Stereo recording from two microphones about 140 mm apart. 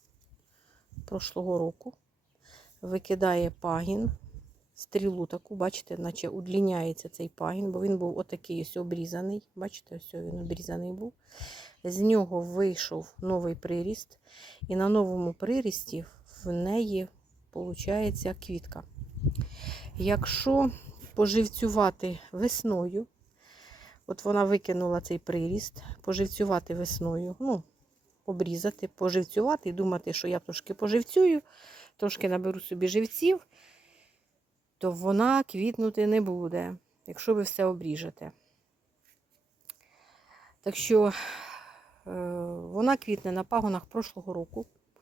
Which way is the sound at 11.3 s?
30° left (ahead or behind).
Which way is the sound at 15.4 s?
35° left (ahead or behind).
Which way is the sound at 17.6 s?
5° left (ahead or behind).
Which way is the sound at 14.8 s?
10° left (ahead or behind).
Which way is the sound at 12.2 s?
10° left (ahead or behind).